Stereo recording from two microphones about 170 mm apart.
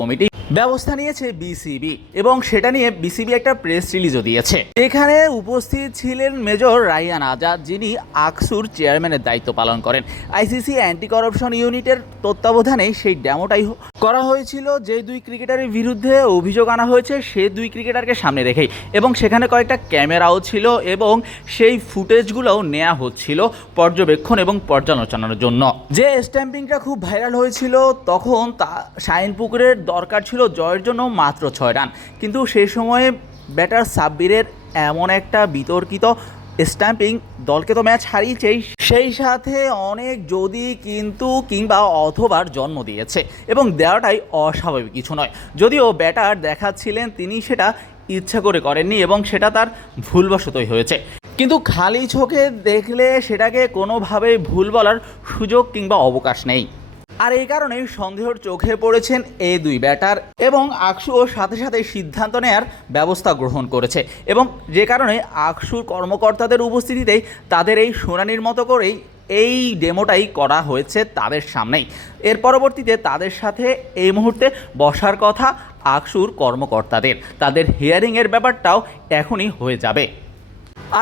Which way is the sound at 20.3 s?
5° left (ahead or behind).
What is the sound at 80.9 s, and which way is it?
Speech, 30° left (ahead or behind).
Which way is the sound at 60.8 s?
30° left (ahead or behind).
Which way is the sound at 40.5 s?
20° left (ahead or behind).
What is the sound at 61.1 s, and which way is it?
Speech, 15° left (ahead or behind).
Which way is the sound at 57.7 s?
15° left (ahead or behind).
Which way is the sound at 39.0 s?
25° left (ahead or behind).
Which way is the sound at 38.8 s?
50° left (ahead or behind).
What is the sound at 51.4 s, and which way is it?
Speech, 25° left (ahead or behind).